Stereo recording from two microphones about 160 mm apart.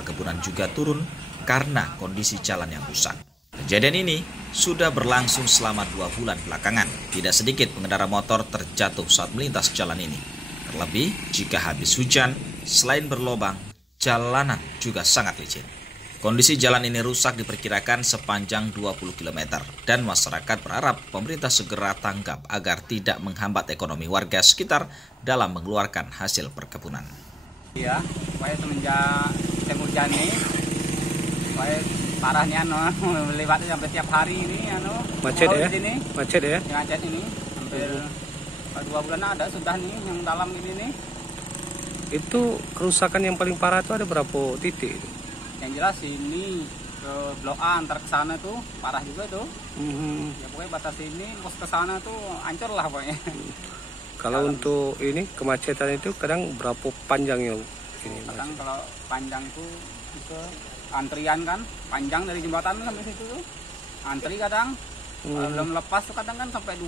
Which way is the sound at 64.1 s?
25° left (ahead or behind).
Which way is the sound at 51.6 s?
25° left (ahead or behind).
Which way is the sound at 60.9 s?
25° left (ahead or behind).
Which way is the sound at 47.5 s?
25° left (ahead or behind).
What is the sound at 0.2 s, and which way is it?
Speech, centre (ahead or behind).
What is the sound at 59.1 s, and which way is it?
Speech, 20° left (ahead or behind).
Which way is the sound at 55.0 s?
10° left (ahead or behind).